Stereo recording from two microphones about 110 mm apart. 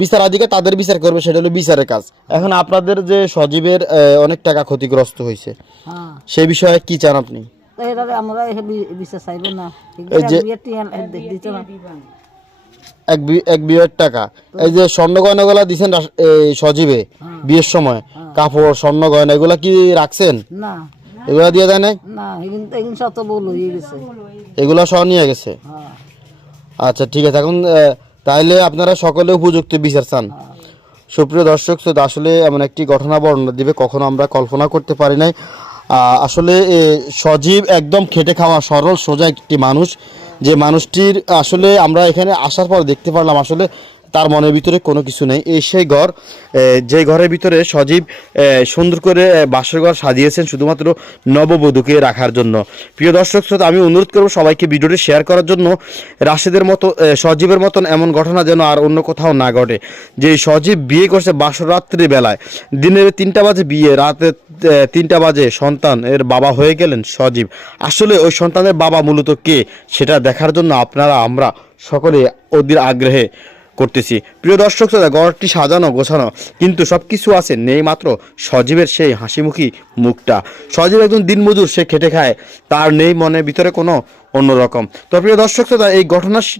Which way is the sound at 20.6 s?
25° right (ahead or behind).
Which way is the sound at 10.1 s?
40° right (ahead or behind).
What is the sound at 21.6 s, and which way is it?
A man's voice, 45° right (ahead or behind).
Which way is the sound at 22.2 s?
25° right (ahead or behind).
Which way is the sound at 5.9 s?
55° right (ahead or behind).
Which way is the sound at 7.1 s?
40° right (ahead or behind).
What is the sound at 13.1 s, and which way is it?
A man's voice, 45° right (ahead or behind).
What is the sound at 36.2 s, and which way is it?
A man's voice, 45° right (ahead or behind).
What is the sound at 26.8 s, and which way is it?
A man's voice, 45° right (ahead or behind).